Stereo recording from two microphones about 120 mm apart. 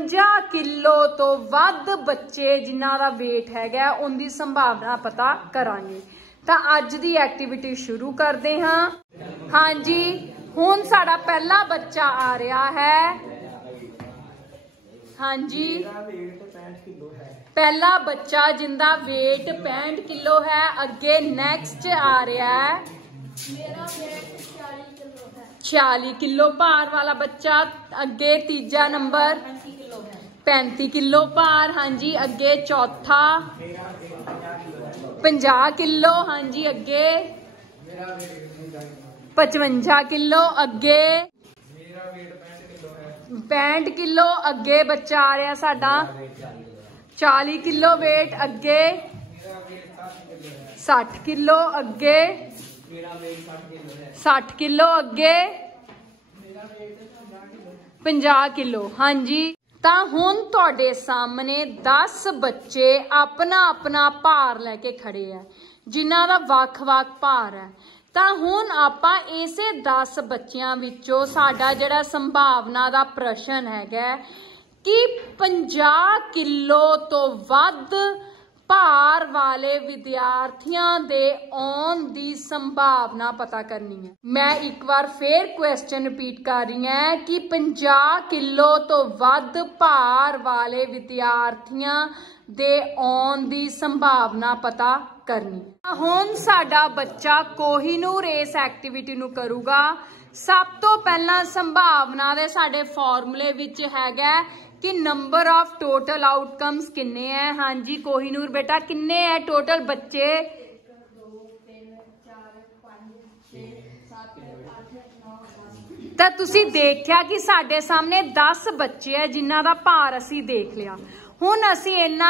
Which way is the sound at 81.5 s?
35° right (ahead or behind).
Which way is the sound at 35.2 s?
30° right (ahead or behind).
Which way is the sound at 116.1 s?
25° right (ahead or behind).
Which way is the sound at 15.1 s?
30° right (ahead or behind).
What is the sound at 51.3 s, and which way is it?
A woman's voice, 25° right (ahead or behind).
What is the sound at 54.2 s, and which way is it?
A woman's voice, 10° right (ahead or behind).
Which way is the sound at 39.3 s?
20° right (ahead or behind).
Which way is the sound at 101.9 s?
25° right (ahead or behind).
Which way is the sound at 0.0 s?
20° right (ahead or behind).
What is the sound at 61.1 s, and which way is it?
A woman's voice, 30° right (ahead or behind).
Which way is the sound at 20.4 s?
35° right (ahead or behind).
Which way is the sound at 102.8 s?
50° right (ahead or behind).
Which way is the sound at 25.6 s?
45° right (ahead or behind).